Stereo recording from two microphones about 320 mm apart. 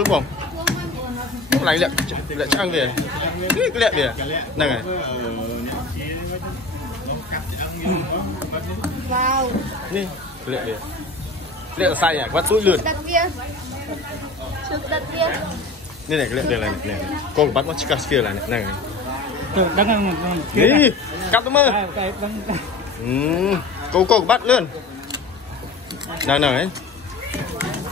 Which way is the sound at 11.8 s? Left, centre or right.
Centre.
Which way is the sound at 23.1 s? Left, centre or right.
Centre.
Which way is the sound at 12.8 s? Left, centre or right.
Right.